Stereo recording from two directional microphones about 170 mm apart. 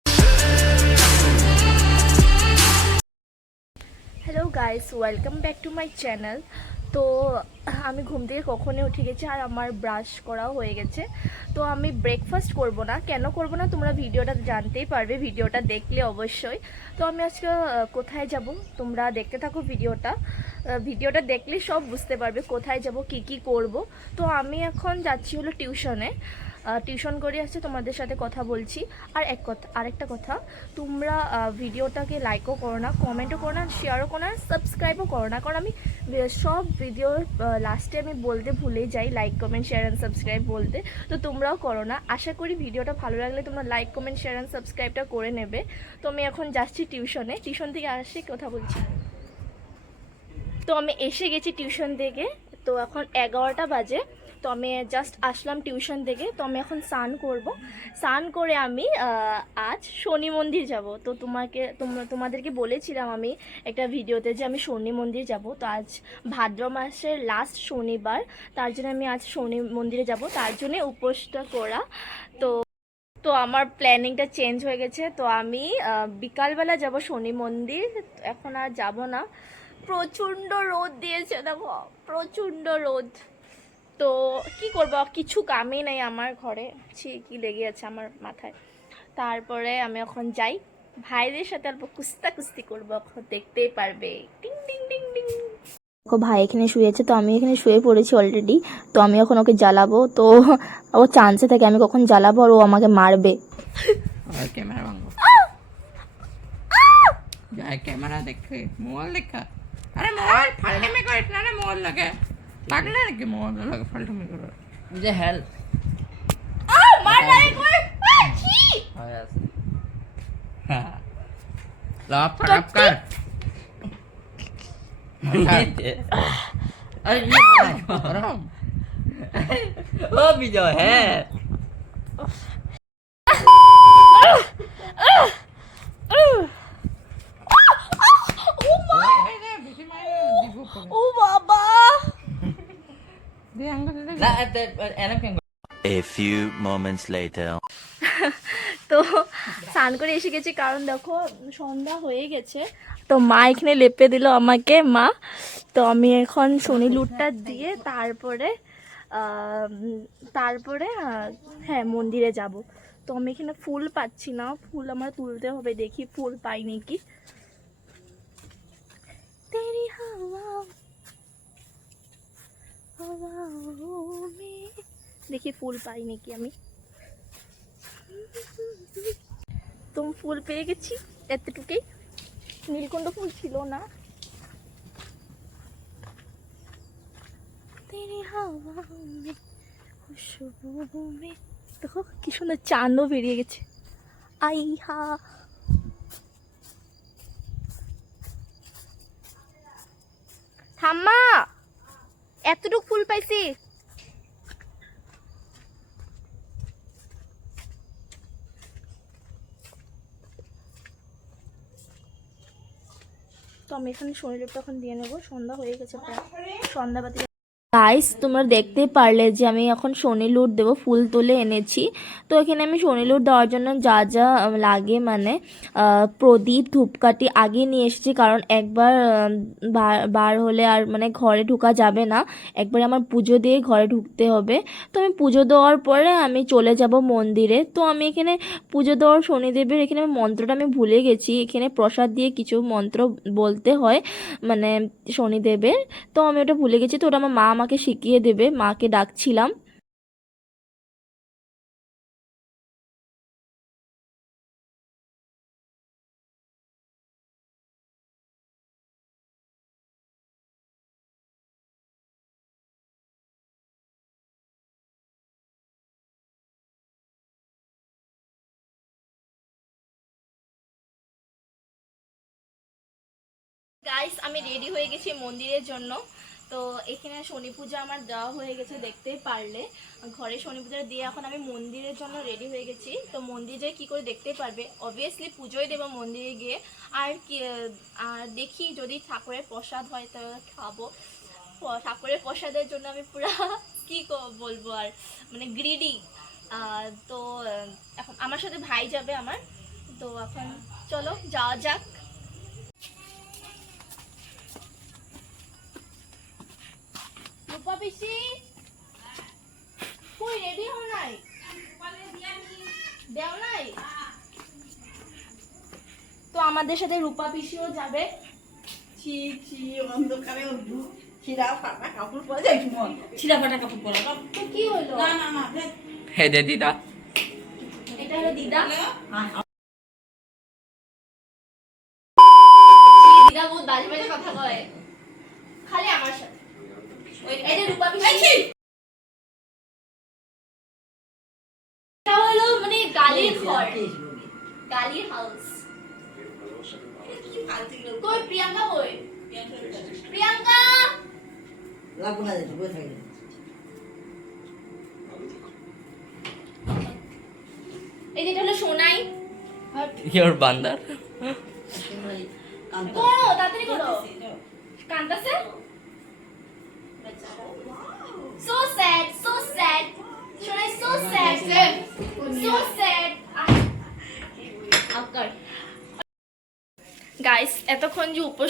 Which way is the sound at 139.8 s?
30° left (ahead or behind).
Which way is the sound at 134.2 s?
10° left (ahead or behind).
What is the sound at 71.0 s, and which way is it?
A woman's voice, 10° left (ahead or behind).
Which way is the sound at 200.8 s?
5° left (ahead or behind).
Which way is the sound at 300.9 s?
10° left (ahead or behind).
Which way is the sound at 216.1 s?
5° left (ahead or behind).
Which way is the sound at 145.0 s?
15° left (ahead or behind).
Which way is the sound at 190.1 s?
10° left (ahead or behind).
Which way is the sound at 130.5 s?
5° left (ahead or behind).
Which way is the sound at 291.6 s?
10° left (ahead or behind).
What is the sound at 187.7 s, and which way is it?
Speech, 10° left (ahead or behind).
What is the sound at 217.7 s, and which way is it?
A woman's voice, 15° right (ahead or behind).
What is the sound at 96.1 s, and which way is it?
Speech, 15° right (ahead or behind).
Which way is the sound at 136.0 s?
10° left (ahead or behind).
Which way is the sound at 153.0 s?
10° right (ahead or behind).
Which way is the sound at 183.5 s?
Centre (ahead or behind).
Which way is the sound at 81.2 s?
10° right (ahead or behind).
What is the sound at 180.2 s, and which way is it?
Speech, centre (ahead or behind).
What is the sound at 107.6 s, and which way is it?
Speech, centre (ahead or behind).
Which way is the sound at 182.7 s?
15° right (ahead or behind).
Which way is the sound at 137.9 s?
20° left (ahead or behind).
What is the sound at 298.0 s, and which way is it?
Speech, 5° left (ahead or behind).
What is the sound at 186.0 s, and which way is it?
Walk, 10° left (ahead or behind).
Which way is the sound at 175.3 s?
10° right (ahead or behind).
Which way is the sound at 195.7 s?
20° left (ahead or behind).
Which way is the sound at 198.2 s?
25° left (ahead or behind).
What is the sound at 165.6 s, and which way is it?
Speech, 5° right (ahead or behind).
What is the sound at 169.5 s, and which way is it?
Child singing, 10° right (ahead or behind).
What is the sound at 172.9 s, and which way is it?
Music, 10° right (ahead or behind).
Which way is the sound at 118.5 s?
15° left (ahead or behind).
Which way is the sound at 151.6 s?
40° right (ahead or behind).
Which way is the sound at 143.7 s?
10° left (ahead or behind).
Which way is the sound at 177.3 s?
10° right (ahead or behind).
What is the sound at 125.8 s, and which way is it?
Speech, centre (ahead or behind).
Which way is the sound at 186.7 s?
10° left (ahead or behind).